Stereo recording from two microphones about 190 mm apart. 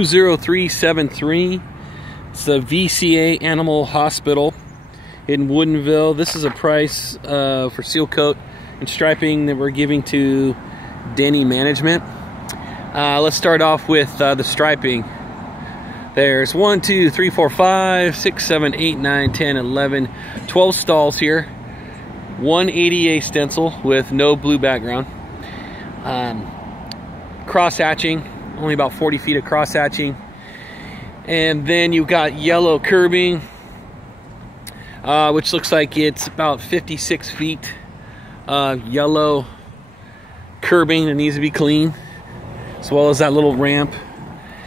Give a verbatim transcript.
zero three seven three. It's the V C A Animal Hospital in Woodinville. This is a price uh, for seal coat and striping that we're giving to Denny Management. Uh, let's start off with uh, the striping. There's one, two, three, four, five, six, seven, eight, nine, ten, eleven, twelve stalls here. One A D A stencil with no blue background. Um, cross hatching, only about forty feet of cross hatching. And then you've got yellow curbing, uh, which looks like it's about fifty-six feet of yellow curbing that needs to be cleaned, as well as that little ramp.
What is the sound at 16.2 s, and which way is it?
Speech, 15° left (ahead or behind).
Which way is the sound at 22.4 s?
5° left (ahead or behind).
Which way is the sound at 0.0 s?
20° left (ahead or behind).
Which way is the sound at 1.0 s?
20° left (ahead or behind).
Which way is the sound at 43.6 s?
15° left (ahead or behind).